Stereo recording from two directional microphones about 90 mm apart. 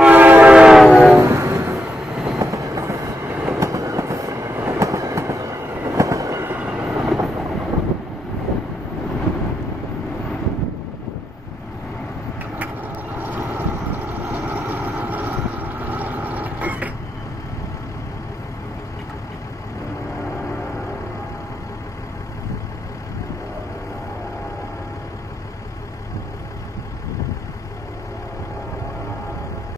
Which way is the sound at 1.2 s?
35° right (ahead or behind).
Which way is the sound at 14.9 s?
20° right (ahead or behind).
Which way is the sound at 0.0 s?
20° right (ahead or behind).